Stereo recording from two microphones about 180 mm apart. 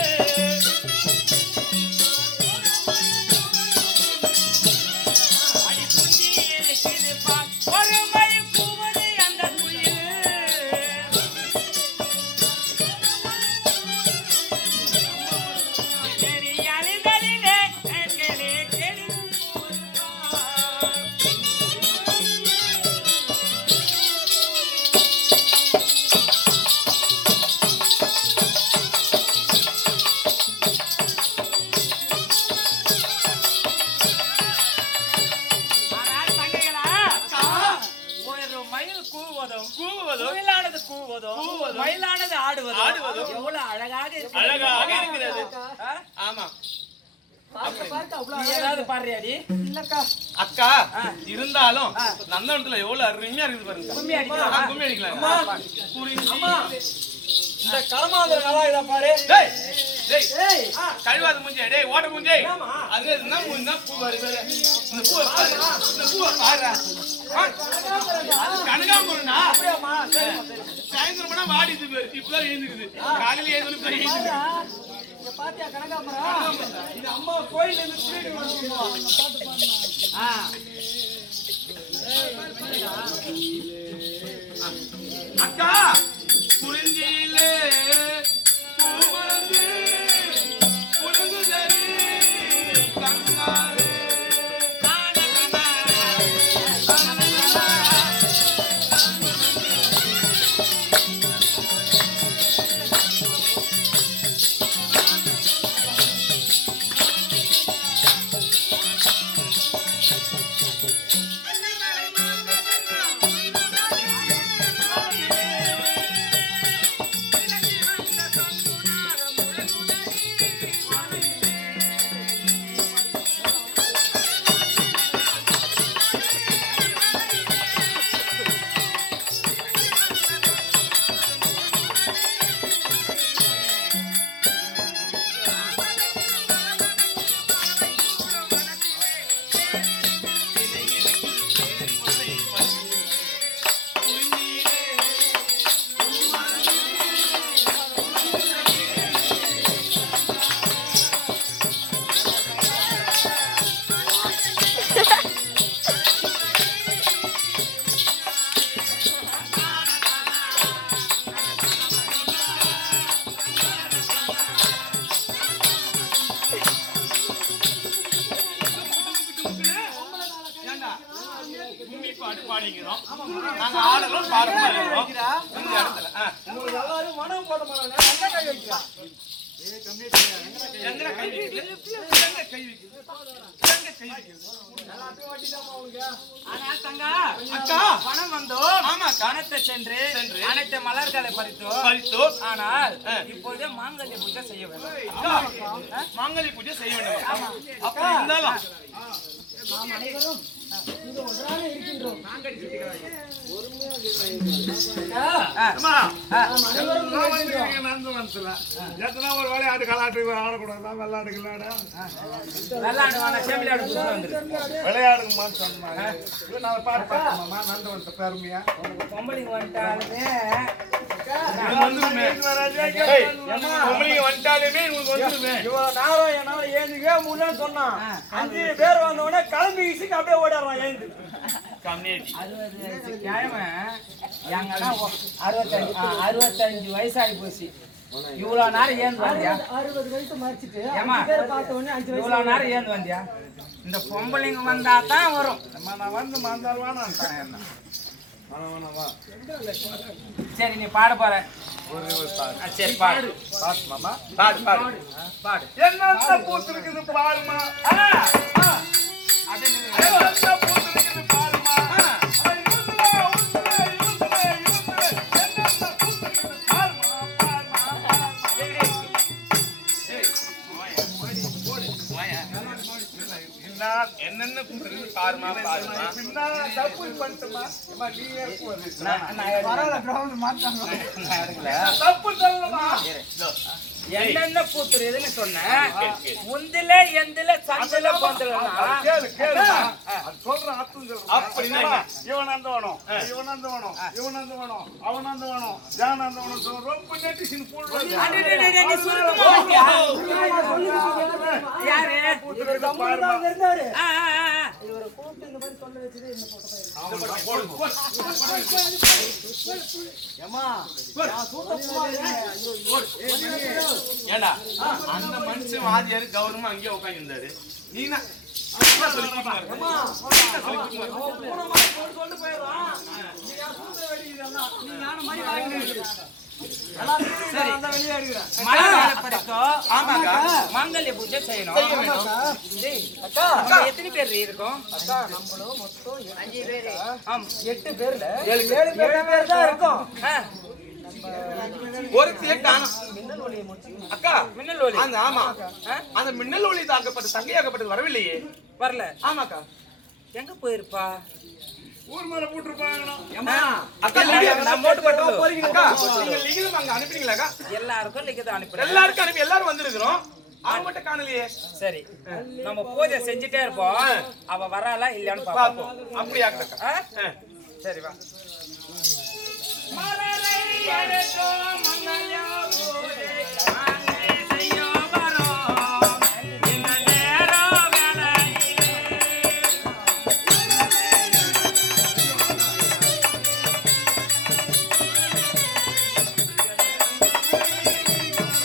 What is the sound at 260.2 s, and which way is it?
Music, 10° left (ahead or behind).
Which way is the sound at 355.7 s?
25° left (ahead or behind).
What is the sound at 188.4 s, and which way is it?
Speech, 5° right (ahead or behind).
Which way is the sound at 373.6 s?
5° right (ahead or behind).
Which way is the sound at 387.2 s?
10° left (ahead or behind).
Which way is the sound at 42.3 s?
Centre (ahead or behind).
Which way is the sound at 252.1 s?
Centre (ahead or behind).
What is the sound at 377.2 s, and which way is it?
Music, 5° right (ahead or behind).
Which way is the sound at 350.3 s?
5° right (ahead or behind).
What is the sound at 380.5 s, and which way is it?
Music, centre (ahead or behind).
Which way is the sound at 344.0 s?
15° left (ahead or behind).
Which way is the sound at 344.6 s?
Centre (ahead or behind).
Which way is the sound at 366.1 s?
20° right (ahead or behind).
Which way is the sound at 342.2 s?
15° left (ahead or behind).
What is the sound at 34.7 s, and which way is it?
Music, 10° left (ahead or behind).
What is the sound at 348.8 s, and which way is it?
Speech, centre (ahead or behind).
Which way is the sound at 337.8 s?
10° left (ahead or behind).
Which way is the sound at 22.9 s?
Centre (ahead or behind).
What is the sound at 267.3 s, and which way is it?
Music, 10° left (ahead or behind).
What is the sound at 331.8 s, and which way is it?
Speech, 30° left (ahead or behind).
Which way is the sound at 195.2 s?
10° left (ahead or behind).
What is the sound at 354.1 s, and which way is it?
Speech, 10° left (ahead or behind).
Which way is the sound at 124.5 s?
Centre (ahead or behind).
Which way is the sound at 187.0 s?
15° right (ahead or behind).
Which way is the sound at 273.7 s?
Centre (ahead or behind).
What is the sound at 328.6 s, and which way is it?
Speech, centre (ahead or behind).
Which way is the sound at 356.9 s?
Centre (ahead or behind).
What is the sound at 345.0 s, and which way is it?
A man's voice, 20° left (ahead or behind).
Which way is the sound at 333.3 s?
15° left (ahead or behind).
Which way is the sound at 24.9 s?
10° left (ahead or behind).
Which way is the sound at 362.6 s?
5° right (ahead or behind).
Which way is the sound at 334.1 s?
10° right (ahead or behind).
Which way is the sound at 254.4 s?
10° left (ahead or behind).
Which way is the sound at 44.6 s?
10° left (ahead or behind).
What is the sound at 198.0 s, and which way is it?
Speech, 10° left (ahead or behind).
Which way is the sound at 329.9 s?
15° left (ahead or behind).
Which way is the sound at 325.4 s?
5° right (ahead or behind).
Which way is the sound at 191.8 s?
5° left (ahead or behind).